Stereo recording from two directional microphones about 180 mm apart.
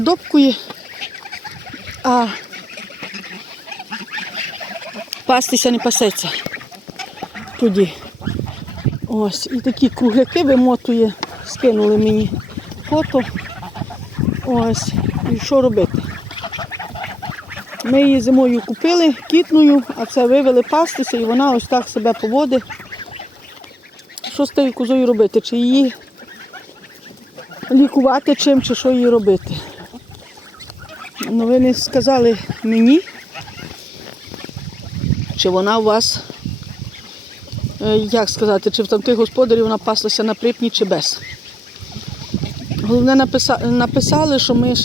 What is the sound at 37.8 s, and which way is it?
Speech, 15° right (ahead or behind).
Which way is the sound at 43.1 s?
25° right (ahead or behind).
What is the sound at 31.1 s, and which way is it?
Speech, 5° left (ahead or behind).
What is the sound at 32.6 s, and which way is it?
Speech, 10° right (ahead or behind).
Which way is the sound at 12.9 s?
5° left (ahead or behind).